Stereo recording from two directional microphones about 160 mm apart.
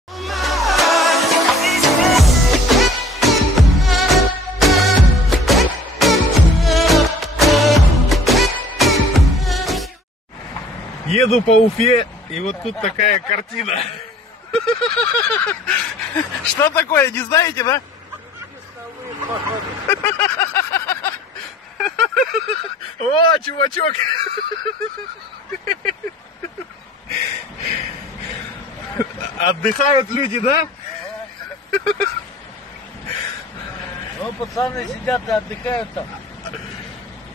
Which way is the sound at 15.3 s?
10° left (ahead or behind).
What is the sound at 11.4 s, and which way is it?
Speech, 40° left (ahead or behind).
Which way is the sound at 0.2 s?
Centre (ahead or behind).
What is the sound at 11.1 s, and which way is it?
Vehicle, 40° left (ahead or behind).